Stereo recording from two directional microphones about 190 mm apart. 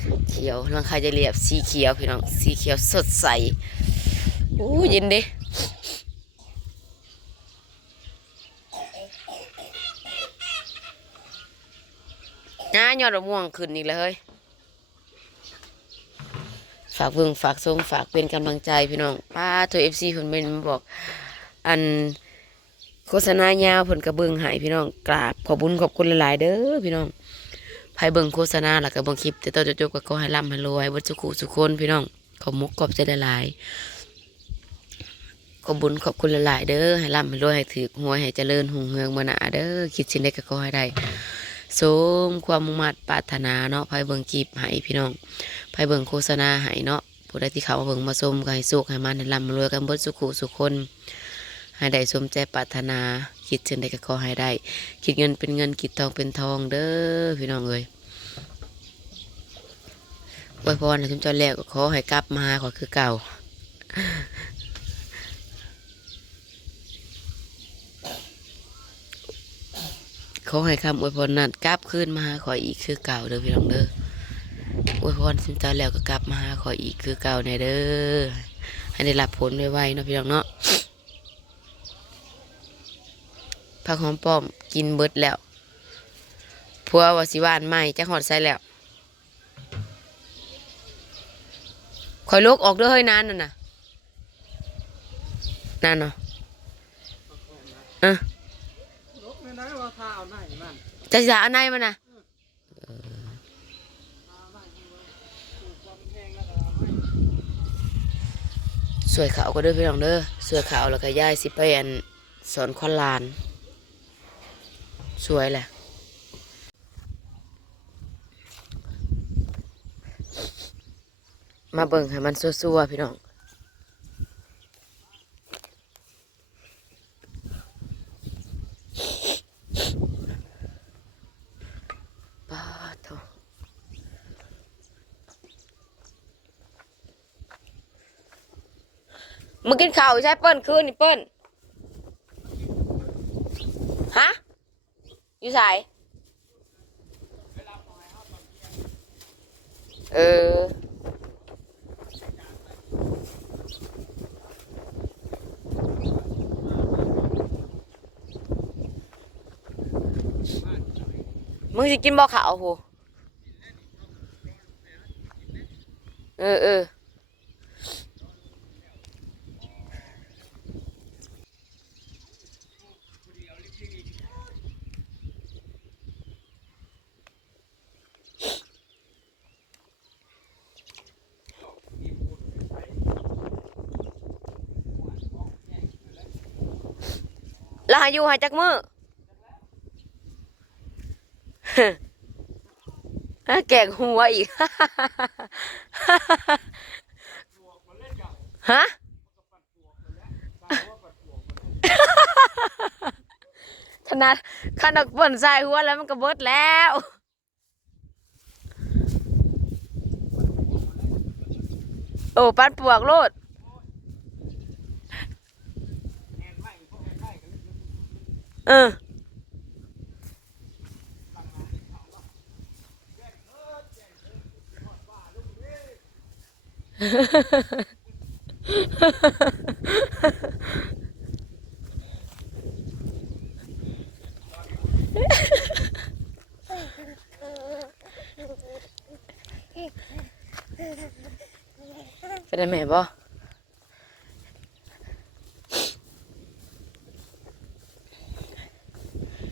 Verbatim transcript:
เขียวหลังคาจะเรียบสีเขียวพี่น้องสีเขียวสดใสโอ้เย็นเด้น้ายอดมะม่วงขึ้นอีกแล้วเฮ้ยฝากเบิ่งฝากส่งฝากเป็นกำลังใจพี่น้องป้าตัวเอฟซีคนเป็นบอกอันโฆษณายาวผลกระเบื้องหายพี่น้องกราบขอบุญขอบคุณหลายๆเด้อพี่น้องไพ่เบิ่งโฆษณาหลักกับเบิ่งคลิปแต่ตอนจบๆก็ขอให้ร่ำให้รวยวัดสุขุสุขคนพี่น้องขอมุกขอบใจหลายๆขอบุญขอบคุณหลายๆเด้อให้ร่ำให้รวยให้ถือหวยให้เจริญหุ่งเฮืองมาหนาเด้อคิดสิ่งใดก็ขอให้ได้สมความมุ่งมั่นปรารถนาเนาะไพ่เบิ่งคลิปให้พี่น้องไพ่เบิ่งโฆษณาให้เนาะผู้ใดที่เขามาเบิ่งมาชมก็ให้สุขให้มันให้ร่ำให้รวยกันวัดสุขุสุขคนให้ได้สมใจปรารถนาคิดสิ่งใดก็ขอให้ได้คิดเงินเป็นเงินคิดทองเป็นทองเด้อพี่น้องเอ้ยอวยพรให้ทุกเจ้าแล้วก็ขอให้กลับมาขอคือเก่าขอให้คำอวยพรนั้นกลับขึ้นมาขออีกคือเก่าเด้อพี่น้องเด้ออวยพรทุกเจ้าแล้วก็กลับมาขออีกคือเก่าในเด้อให้ได้รับผลไวๆเนาะพี่น้องเนาะผักหอมป้อมกินเบิดแล้วพัววสิวานใหม่จะหอดใส่แล้วคอยลุกออกด้วยเฮ้ยนานน่ะนะนานเนาะอ่ะลุกไม่ได้ว่าข้าวไหนมันจะสาอันไหนมันน่ะสวยขาวก็เด้อพี่น้องเด้อสวยขาวแล้วก็ย่ายสิไปอันสอนควันลานสวยแหละมาเบิ่งให้มันซัวๆพี่น้องป้าโถมึงกินข้าวใช่เปิ้ลคืนนี่เปิ้ลฮะอยู่ใส่เออมึงจะกินบ่ขาวโหเออเออแล้วหาอยู่หาจักมือแกงหัวอีกฮะขนาดขนาดป่นใส่หัวแล้วมันก็เบิดแล้วโอ้ปั้นปวกโลดเออเป็นแม่บ่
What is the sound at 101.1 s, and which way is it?
Speech, 15° left (ahead or behind).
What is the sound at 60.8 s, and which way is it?
Speech, 15° left (ahead or behind).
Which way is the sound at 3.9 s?
30° right (ahead or behind).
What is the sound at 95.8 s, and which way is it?
Speech, 15° left (ahead or behind).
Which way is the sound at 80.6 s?
15° left (ahead or behind).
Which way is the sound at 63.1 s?
5° left (ahead or behind).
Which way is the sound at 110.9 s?
25° right (ahead or behind).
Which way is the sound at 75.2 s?
5° left (ahead or behind).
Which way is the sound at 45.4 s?
10° left (ahead or behind).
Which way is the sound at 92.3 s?
20° left (ahead or behind).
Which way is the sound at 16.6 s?
30° left (ahead or behind).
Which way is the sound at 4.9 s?
5° right (ahead or behind).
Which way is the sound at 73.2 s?
10° right (ahead or behind).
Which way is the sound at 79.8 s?
15° right (ahead or behind).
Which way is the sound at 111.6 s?
5° right (ahead or behind).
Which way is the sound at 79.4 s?
25° right (ahead or behind).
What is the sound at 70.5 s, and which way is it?
Speech, 25° left (ahead or behind).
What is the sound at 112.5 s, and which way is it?
Speech, 15° left (ahead or behind).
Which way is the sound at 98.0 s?
15° left (ahead or behind).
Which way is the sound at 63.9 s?
15° left (ahead or behind).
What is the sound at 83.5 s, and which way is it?
Speech, 20° left (ahead or behind).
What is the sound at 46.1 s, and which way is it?
Speech, 10° left (ahead or behind).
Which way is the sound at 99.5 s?
15° right (ahead or behind).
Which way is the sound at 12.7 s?
15° left (ahead or behind).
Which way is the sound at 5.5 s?
20° left (ahead or behind).